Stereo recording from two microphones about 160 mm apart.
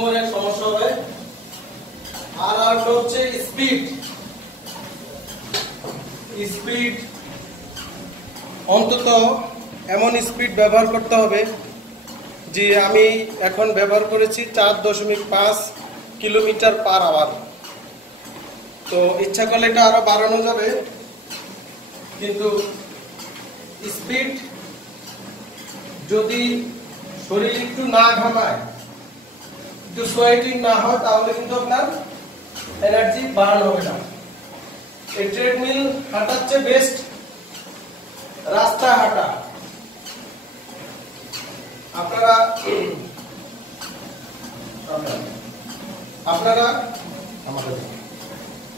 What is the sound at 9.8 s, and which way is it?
A man's voice, 60° right (ahead or behind).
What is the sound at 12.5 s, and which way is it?
A man's voice, 55° right (ahead or behind).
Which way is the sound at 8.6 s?
75° right (ahead or behind).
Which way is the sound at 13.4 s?
40° right (ahead or behind).